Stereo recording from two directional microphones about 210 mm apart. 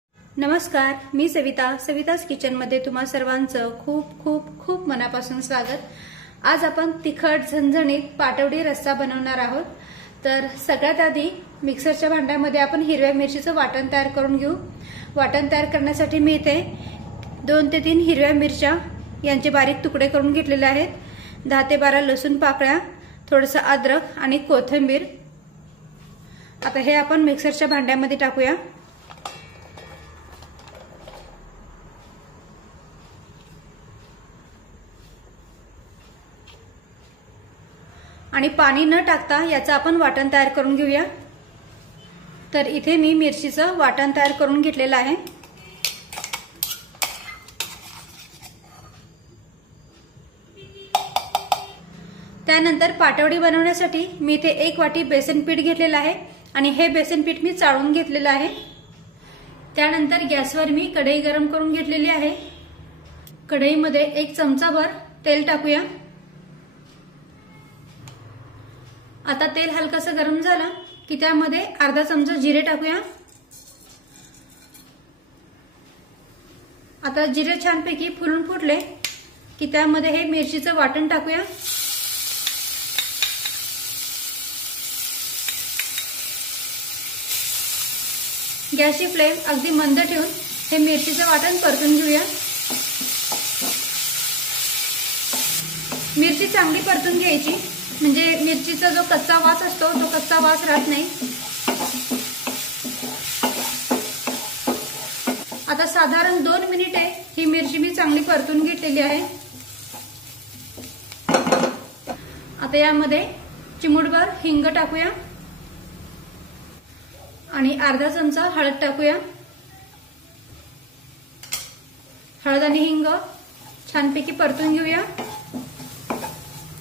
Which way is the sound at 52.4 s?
55° right (ahead or behind).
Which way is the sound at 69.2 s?
50° right (ahead or behind).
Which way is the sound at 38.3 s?
55° right (ahead or behind).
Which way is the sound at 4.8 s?
55° right (ahead or behind).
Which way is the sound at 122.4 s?
55° right (ahead or behind).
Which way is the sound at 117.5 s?
55° right (ahead or behind).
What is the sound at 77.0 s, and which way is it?
A woman's voice, 55° right (ahead or behind).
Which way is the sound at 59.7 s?
55° right (ahead or behind).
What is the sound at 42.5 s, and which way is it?
A woman's voice, 50° right (ahead or behind).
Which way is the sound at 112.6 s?
50° right (ahead or behind).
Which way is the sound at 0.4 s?
55° right (ahead or behind).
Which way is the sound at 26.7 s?
55° right (ahead or behind).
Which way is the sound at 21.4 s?
55° right (ahead or behind).